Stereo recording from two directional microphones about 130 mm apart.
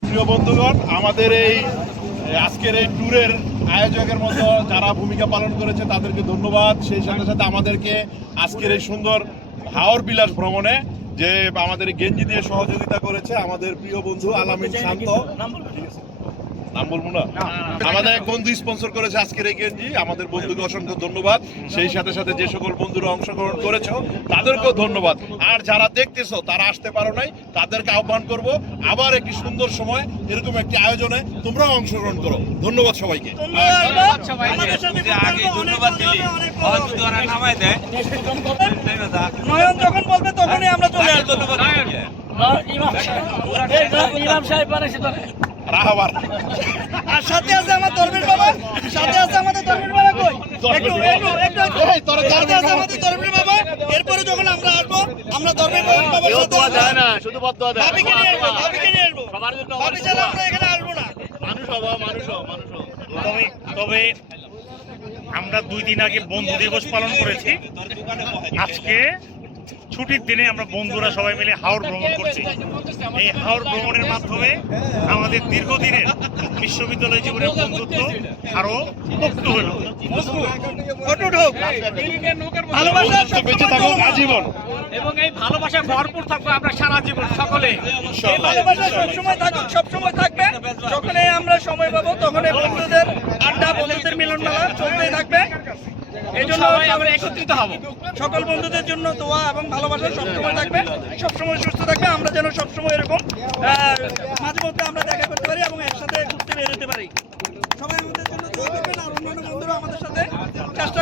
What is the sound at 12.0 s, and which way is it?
Speech, 5° left (ahead or behind).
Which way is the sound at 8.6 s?
35° right (ahead or behind).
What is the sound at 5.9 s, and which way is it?
Speech, 45° right (ahead or behind).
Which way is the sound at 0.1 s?
25° right (ahead or behind).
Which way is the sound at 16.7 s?
Centre (ahead or behind).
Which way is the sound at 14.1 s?
35° left (ahead or behind).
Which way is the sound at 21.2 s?
20° right (ahead or behind).